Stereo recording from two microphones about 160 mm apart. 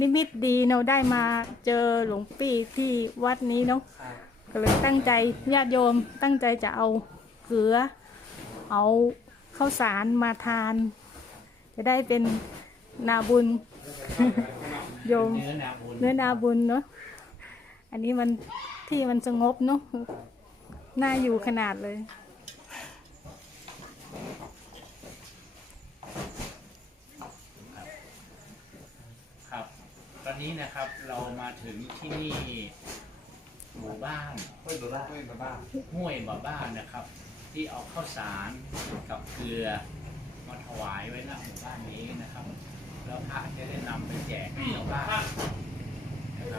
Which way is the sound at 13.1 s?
15° left (ahead or behind).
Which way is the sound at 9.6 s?
15° left (ahead or behind).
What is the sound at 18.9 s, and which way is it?
Music, 20° left (ahead or behind).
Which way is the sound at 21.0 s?
10° left (ahead or behind).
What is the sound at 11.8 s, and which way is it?
Music, 20° left (ahead or behind).